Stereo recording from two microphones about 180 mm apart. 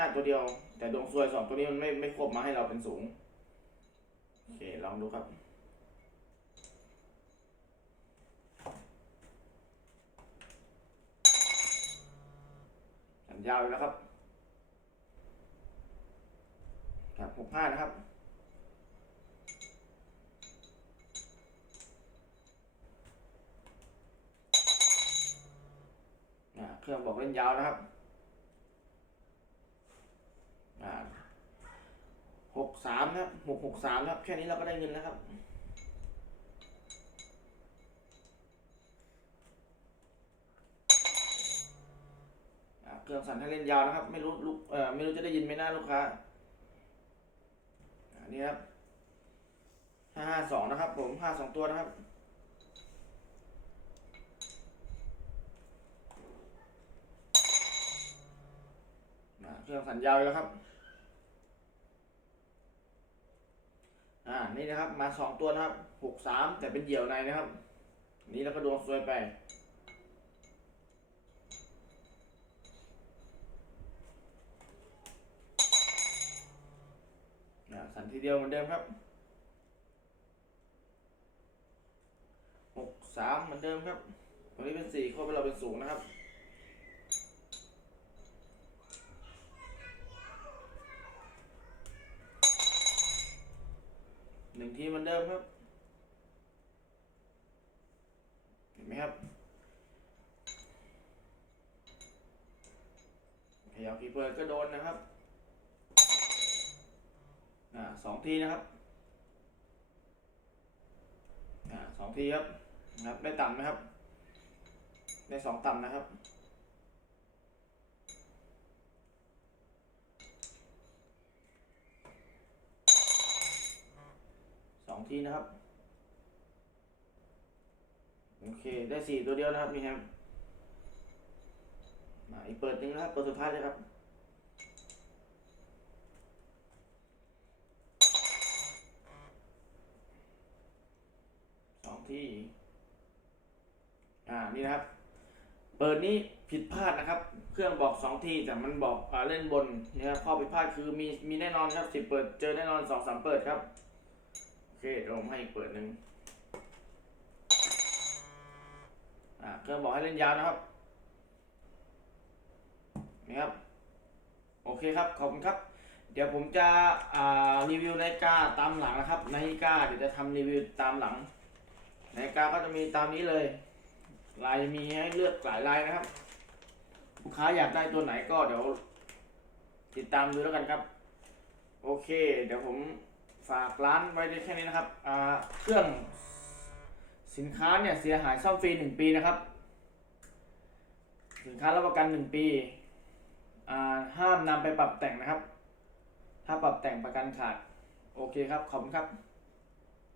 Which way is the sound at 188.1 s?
55° right (ahead or behind).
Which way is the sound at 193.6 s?
50° right (ahead or behind).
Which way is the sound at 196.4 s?
50° right (ahead or behind).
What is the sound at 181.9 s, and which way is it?
Speech, 55° right (ahead or behind).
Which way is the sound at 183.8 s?
55° right (ahead or behind).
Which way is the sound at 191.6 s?
50° right (ahead or behind).